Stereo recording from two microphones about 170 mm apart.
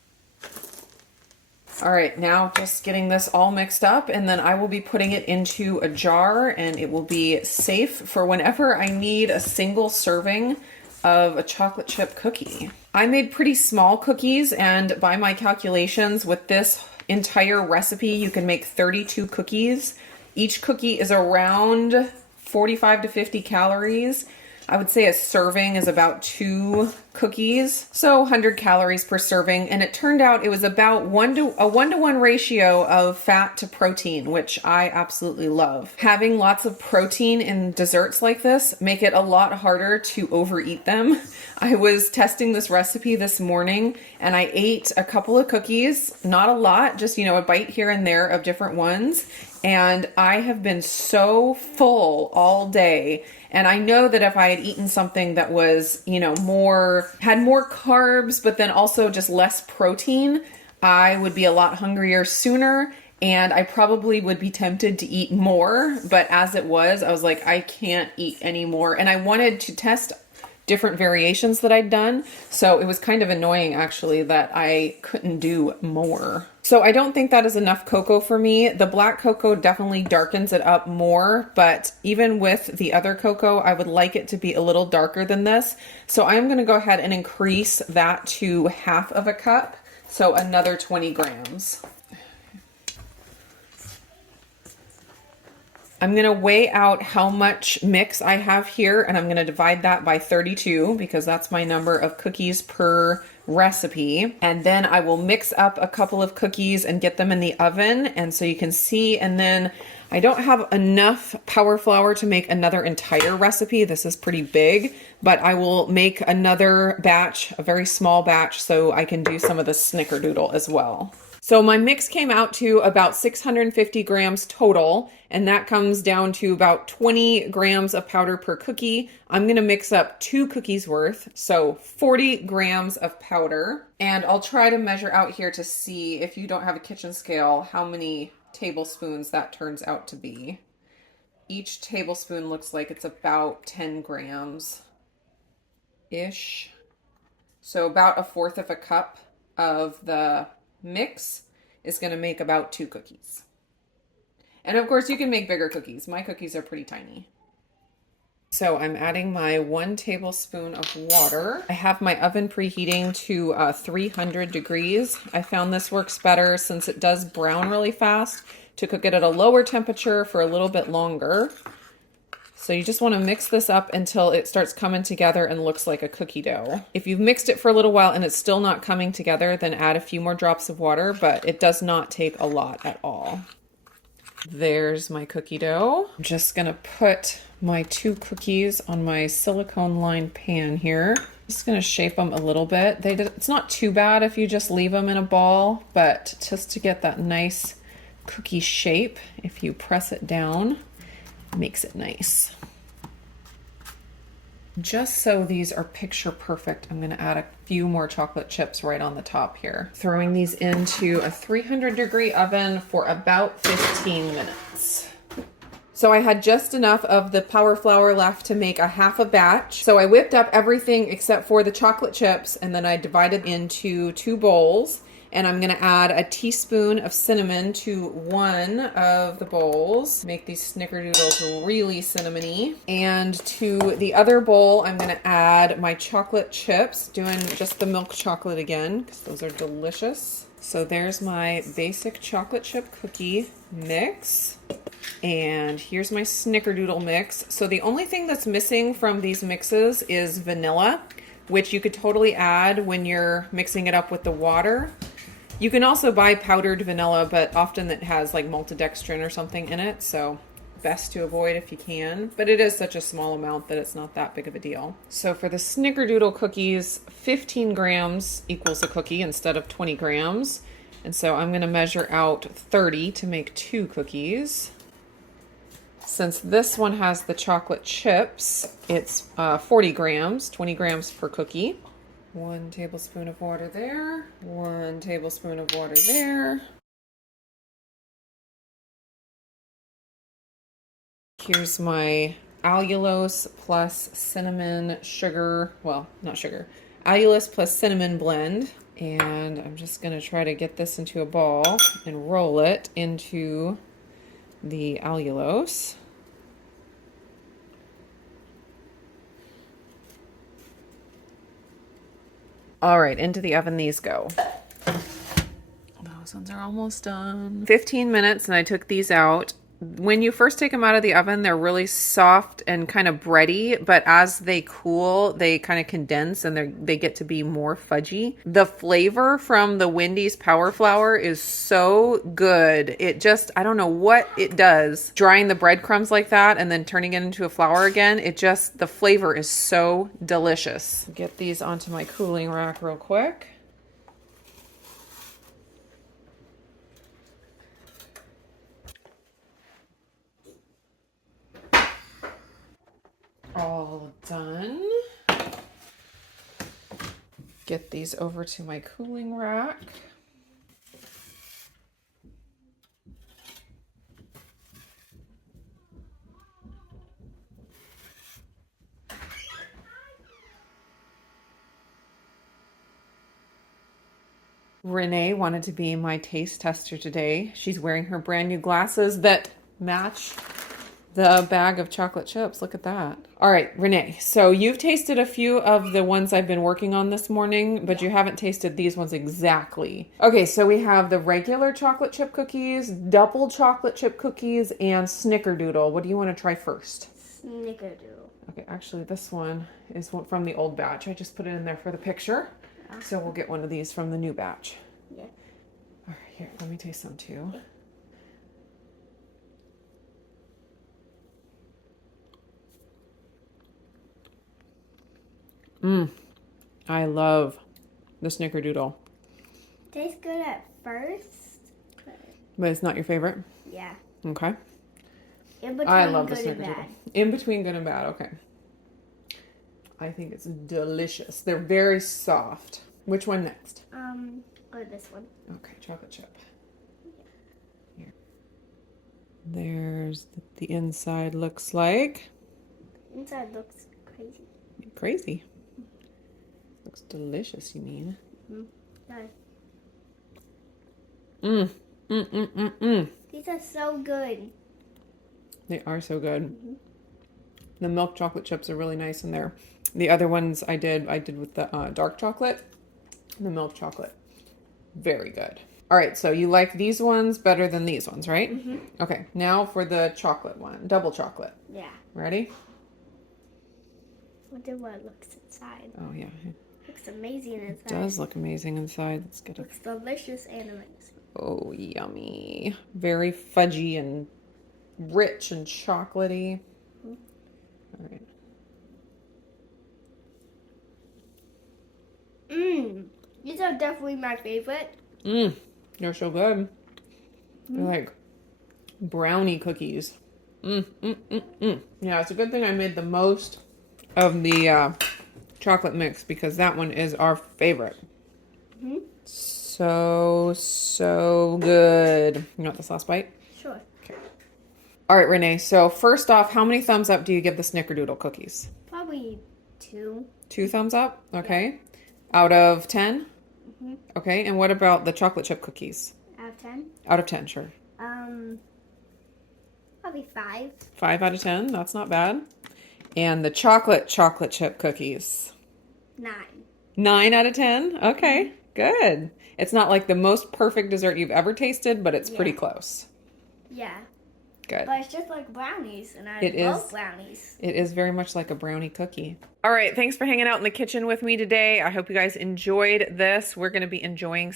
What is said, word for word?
All right, now just getting this all mixed up, and then I will be putting it into a jar, and it will be safe for whenever I need a single serving of a chocolate chip cookie. I made pretty small cookies, and by my calculations, with this entire recipe, you can make thirty-two cookies. Each cookie is around forty-five to fifty calories. I would say a serving is about two cookies, so one hundred calories per serving, and it turned out it was about one to a one-to-one ratio of fat to protein, which I absolutely love. Having lots of protein in desserts like this make it a lot harder to overeat them. I was testing this recipe this morning, and I ate a couple of cookies, not a lot, just, you know, a bite here and there of different ones, and I have been so full all day. And I know that if I had eaten something that was, you know, more, had more carbs, but then also just less protein, I would be a lot hungrier sooner, and I probably would be tempted to eat more. But as it was, I was like, I can't eat anymore. And I wanted to test different variations that I'd done. So it was kind of annoying actually that I couldn't do more. So I don't think that is enough cocoa for me. The black cocoa definitely darkens it up more, but even with the other cocoa, I would like it to be a little darker than this. So I'm gonna go ahead and increase that to half of a cup. So another twenty grams. I'm gonna weigh out how much mix I have here, and I'm gonna divide that by thirty-two because that's my number of cookies per recipe. And then I will mix up a couple of cookies and get them in the oven. And so you can see, and then I don't have enough power flour to make another entire recipe. This is pretty big, but I will make another batch, a very small batch, so I can do some of the snickerdoodle as well. So my mix came out to about six hundred fifty grams total, and that comes down to about twenty grams of powder per cookie. I'm gonna mix up two cookies worth, so forty grams of powder. And I'll try to measure out here to see, if you don't have a kitchen scale, how many tablespoons that turns out to be. Each tablespoon looks like it's about ten grams-ish. So about a fourth of a cup of the mix is going to make about two cookies. And of course you can make bigger cookies. My cookies are pretty tiny. So I'm adding my one tablespoon of water. I have my oven preheating to uh, three hundred degrees. I found this works better since it does brown really fast to cook it at a lower temperature for a little bit longer. So you just want to mix this up until it starts coming together and looks like a cookie dough. If you've mixed it for a little while and it's still not coming together, then add a few more drops of water, but it does not take a lot at all. There's my cookie dough. I'm just gonna put my two cookies on my silicone lined pan here. Just gonna shape them a little bit. They did, it's not too bad if you just leave them in a ball, but just to get that nice cookie shape, if you press it down, makes it nice. Just so these are picture perfect, I'm gonna add a few more chocolate chips right on the top here. Throwing these into a three hundred degree oven for about fifteen minutes. So I had just enough of the power flour left to make a half a batch. So I whipped up everything except for the chocolate chips, and then I divided into two bowls. And I'm gonna add a teaspoon of cinnamon to one of the bowls. Make these snickerdoodles really cinnamony. And to the other bowl, I'm gonna add my chocolate chips, doing just the milk chocolate again, because those are delicious. So there's my basic chocolate chip cookie mix. And here's my snickerdoodle mix. So the only thing that's missing from these mixes is vanilla, which you could totally add when you're mixing it up with the water. You can also buy powdered vanilla, but often it has like maltodextrin or something in it, so best to avoid if you can. But it is such a small amount that it's not that big of a deal. So for the snickerdoodle cookies, fifteen grams equals a cookie instead of twenty grams. And so I'm gonna measure out thirty to make two cookies. Since this one has the chocolate chips, it's uh, forty grams, twenty grams per cookie. One tablespoon of water there, one tablespoon of water there. Here's my allulose plus cinnamon sugar, well, not sugar, allulose plus cinnamon blend. And I'm just going to try to get this into a ball and roll it into the allulose. All right, into the oven these go. Those ones are almost done. fifteen minutes and I took these out. When you first take them out of the oven, they're really soft and kind of bready, but as they cool, they kind of condense and they they get to be more fudgy. The flavor from the Wendy's Power Flour is so good. It just, I don't know what it does. Drying the breadcrumbs like that and then turning it into a flour again, it just, the flavor is so delicious. Get these onto my cooling rack real quick. All done. Get these over to my cooling rack. Renee wanted to be my taste tester today. She's wearing her brand new glasses that match the bag of chocolate chips. Look at that. All right, Renee, so you've tasted a few of the ones I've been working on this morning, but you haven't tasted these ones exactly. Okay, so we have the regular chocolate chip cookies, double chocolate chip cookies, and Snickerdoodle. What do you want to try first? Snickerdoodle. Okay, actually this one is one from the old batch. I just put it in there for the picture. Yeah. So we'll get one of these from the new batch. Yeah. All right, here, let me taste some too. Okay. Mmm, I love the Snickerdoodle. Tastes good at first. But, but it's not your favorite? Yeah. Okay. In between I love good the Snickerdoodle. And bad. In between good and bad, okay. I think it's delicious. They're very soft. Which one next? Um, or this one. Okay, chocolate chip. Yeah. Here. There's what the inside looks like. Inside looks crazy. Crazy. Looks delicious, you mean? Mm-hmm. Yeah. Mmm. Mmm, mmm, mmm, mmm. These are so good. They are so good. Mm-hmm. The milk chocolate chips are really nice in there. The other ones I did, I did with the uh, dark chocolate. The milk chocolate. Very good. All right, so you like these ones better than these ones, right? Mm-hmm. Okay, now for the chocolate one. Double chocolate. Yeah. Ready? I wonder what it looks inside. Oh, yeah. Looks amazing inside. It does look amazing inside. Let's get it. Looks delicious and amazing. Oh, yummy. Very fudgy and rich and chocolatey. Mm-hmm. All right. Mmm. These are definitely my favorite. Mmm. They're so good. Mm. They're like brownie cookies. Mmm, mmm, mmm, mmm. Yeah, it's a good thing I made the most of the uh, chocolate mix because that one is our favorite. Mm-hmm. So, so good. You want this last bite? Sure. Okay. All right, Renee. So first off, how many thumbs up do you give the Snickerdoodle cookies? Probably two. Two thumbs up? Okay. Yeah. Out of ten? Mm-hmm. Okay. And what about the chocolate chip cookies? Out of ten? Out of ten, sure. Um, probably five. Five out of ten? That's not bad. And the chocolate chocolate chip cookies? Nine. Nine out of ten? Okay, good. It's not like the most perfect dessert you've ever tasted, but it's yeah. pretty close. Yeah. Good. But it's just like brownies, and I it love is, brownies. It is very much like a brownie cookie. All right, thanks for hanging out in the kitchen with me today. I hope you guys enjoyed this. We're going to be enjoying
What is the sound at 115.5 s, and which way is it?
A woman's voice, 45° left (ahead or behind).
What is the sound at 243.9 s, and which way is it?
Speech, 55° left (ahead or behind).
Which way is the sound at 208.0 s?
50° left (ahead or behind).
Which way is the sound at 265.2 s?
50° right (ahead or behind).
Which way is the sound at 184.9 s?
30° left (ahead or behind).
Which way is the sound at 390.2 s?
35° left (ahead or behind).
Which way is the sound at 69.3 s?
50° left (ahead or behind).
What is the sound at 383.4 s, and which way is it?
A woman's voice, 40° left (ahead or behind).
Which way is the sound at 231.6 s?
65° left (ahead or behind).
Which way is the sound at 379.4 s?
40° left (ahead or behind).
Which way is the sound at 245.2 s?
50° left (ahead or behind).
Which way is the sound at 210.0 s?
65° right (ahead or behind).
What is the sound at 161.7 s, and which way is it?
Speech, 45° left (ahead or behind).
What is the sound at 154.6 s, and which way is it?
Speech, 55° left (ahead or behind).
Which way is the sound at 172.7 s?
45° left (ahead or behind).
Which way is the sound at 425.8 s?
50° left (ahead or behind).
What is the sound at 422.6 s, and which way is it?
A woman's voice, 30° left (ahead or behind).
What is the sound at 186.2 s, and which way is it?
Speech, 50° left (ahead or behind).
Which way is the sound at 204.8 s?
65° left (ahead or behind).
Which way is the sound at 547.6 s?
45° left (ahead or behind).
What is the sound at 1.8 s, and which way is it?
Speech, 50° left (ahead or behind).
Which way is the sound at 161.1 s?
35° left (ahead or behind).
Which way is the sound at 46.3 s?
50° left (ahead or behind).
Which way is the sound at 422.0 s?
25° left (ahead or behind).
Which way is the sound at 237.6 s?
40° left (ahead or behind).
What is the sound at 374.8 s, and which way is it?
A woman's voice, 10° left (ahead or behind).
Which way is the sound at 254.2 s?
60° left (ahead or behind).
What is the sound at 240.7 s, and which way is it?
A woman's voice, 40° left (ahead or behind).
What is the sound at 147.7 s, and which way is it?
Speech, 60° left (ahead or behind).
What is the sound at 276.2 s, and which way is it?
A woman's voice, 30° right (ahead or behind).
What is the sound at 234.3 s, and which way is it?
Speech, 60° left (ahead or behind).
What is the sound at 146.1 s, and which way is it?
Speech, 65° left (ahead or behind).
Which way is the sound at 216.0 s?
55° left (ahead or behind).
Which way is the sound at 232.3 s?
65° left (ahead or behind).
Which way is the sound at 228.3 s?
70° left (ahead or behind).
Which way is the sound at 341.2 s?
30° right (ahead or behind).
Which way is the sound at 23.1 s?
50° left (ahead or behind).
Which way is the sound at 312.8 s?
10° left (ahead or behind).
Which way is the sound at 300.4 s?
50° left (ahead or behind).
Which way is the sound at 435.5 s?
50° left (ahead or behind).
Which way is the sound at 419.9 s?
10° right (ahead or behind).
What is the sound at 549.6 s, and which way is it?
Speech, 5° left (ahead or behind).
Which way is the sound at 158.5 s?
50° left (ahead or behind).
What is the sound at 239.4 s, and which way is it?
Speech, 60° left (ahead or behind).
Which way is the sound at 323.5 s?
5° left (ahead or behind).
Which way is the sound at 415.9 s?
25° left (ahead or behind).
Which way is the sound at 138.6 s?
55° left (ahead or behind).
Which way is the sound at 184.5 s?
30° left (ahead or behind).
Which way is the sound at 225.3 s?
45° left (ahead or behind).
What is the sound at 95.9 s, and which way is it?
Speech, 45° left (ahead or behind).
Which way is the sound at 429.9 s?
45° left (ahead or behind).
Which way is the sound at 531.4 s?
35° left (ahead or behind).